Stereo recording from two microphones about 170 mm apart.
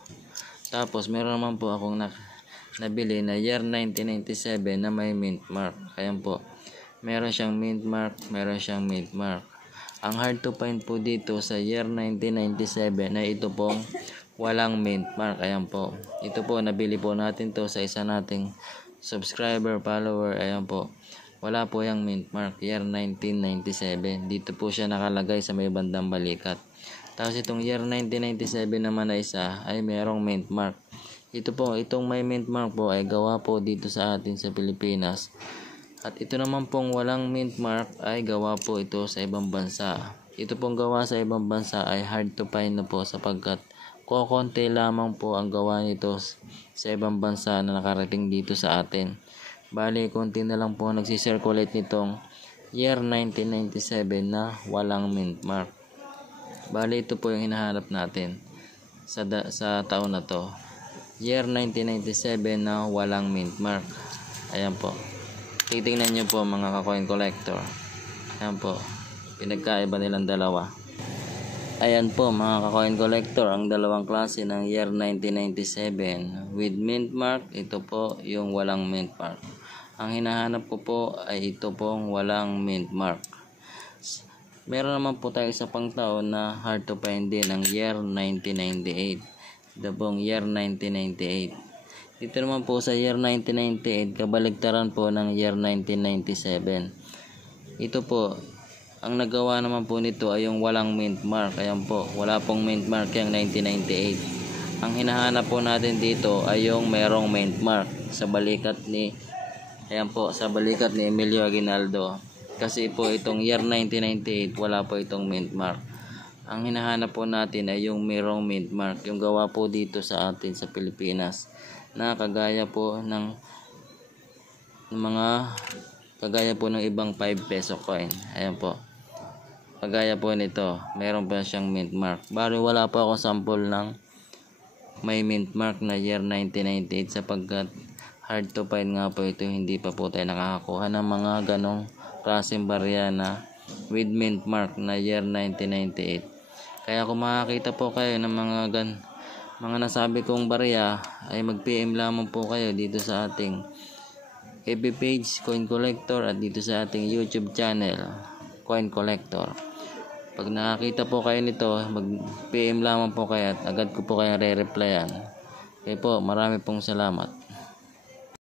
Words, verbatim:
Tapos meron naman po akong na, nabili na year nineteen ninety-seven na may mint mark. Ayan po. Meron siyang mint mark, meron siyang mint mark. Ang hard to find po dito sa year nineteen ninety-seven ay ito pong walang mint mark. Ayan po. Ito po, nabili po natin to sa isa nating subscriber, follower. Ayan po. Wala po yung mint mark. Year nineteen ninety-seven. Dito po siya nakalagay sa may bandang balikat. Tapos itong year nineteen ninety-seven naman na isa ay merong mint mark. Ito po, itong may mint mark po ay gawa po dito sa atin sa Pilipinas. At ito naman pong walang mint mark ay gawa po ito sa ibang bansa. Ito pong gawa sa ibang bansa ay hard to find na po sapagkat kokonti lamang po ang gawa nito sa ibang bansa na nakarating dito sa atin. Bali, konti na lang po nagsisirculate nitong year nineteen ninety-seven na walang mint mark. Bali, ito po yung hinahanap natin sa, sa taon na to. Year nineteen ninety-seven na walang mint mark. Ayan po. Titingnan nyo po mga ka-coin collector. Ayan po. Pinagkaiba nilang dalawa. Ayan po mga ka-coin collector. Ang dalawang klase ng year nineteen ninety-seven with mint mark. Ito po yung walang mint mark. Ang hinahanap ko po ay ito pong walang mint mark. Meron naman po tayo sa pang taon na hard to find din ang year nineteen ninety-eight. Ito pong year nineteen ninety-eight. Dito naman po sa year nineteen ninety-eight, kabaligtaran po ng year nineteen ninety-seven. Ito po, ang nagawa naman po nito ay yung walang mint mark. Ayan po, wala pong mint mark yung nineteen ninety-eight. Ang hinahanap po natin dito ay yung merong mint mark sa balikat ni, ayan po, sa balikat ni Emilio Aguinaldo. Kasi po itong year nineteen ninety-eight, wala po itong mint mark. Ang hinahanap po natin ay yung merong mint mark, yung gawa po dito sa atin sa Pilipinas. Na kagaya po ng mga kagaya po ng ibang five peso coin. Ayan po. Kagaya po nito, meron pa siyang mint mark. Bali wala po ako sample ng may mint mark na year nineteen ninety-eight sapagkat hard to find nga po ito. Hindi pa po tayo nakakakuha ng mga ganong klaseng barya na with mint mark na year nineteen ninety-eight. Kaya kung makakita po kayo ng mga gan mga nasabi kong barya ay mag-P M lamang po kayo dito sa ating F B page Coin Collector at dito sa ating YouTube channel Coin Collector. Pag nakakita po kayo nito, mag-P M lamang po kayo at agad ko po kayo re-replyan. Okay po, marami pong salamat.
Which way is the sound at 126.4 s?
10° left (ahead or behind).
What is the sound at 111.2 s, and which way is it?
Speech, 10° left (ahead or behind).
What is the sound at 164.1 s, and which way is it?
Speech, 35° left (ahead or behind).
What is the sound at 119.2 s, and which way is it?
Speech, 15° left (ahead or behind).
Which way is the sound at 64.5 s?
Centre (ahead or behind).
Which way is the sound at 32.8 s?
20° left (ahead or behind).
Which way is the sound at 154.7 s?
10° left (ahead or behind).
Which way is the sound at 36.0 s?
5° left (ahead or behind).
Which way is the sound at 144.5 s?
5° right (ahead or behind).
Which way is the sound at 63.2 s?
5° left (ahead or behind).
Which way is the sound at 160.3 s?
5° left (ahead or behind).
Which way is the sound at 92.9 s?
15° left (ahead or behind).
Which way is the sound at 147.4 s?
5° left (ahead or behind).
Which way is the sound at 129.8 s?
Centre (ahead or behind).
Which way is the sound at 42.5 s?
30° left (ahead or behind).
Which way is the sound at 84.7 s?
Centre (ahead or behind).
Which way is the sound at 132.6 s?
20° left (ahead or behind).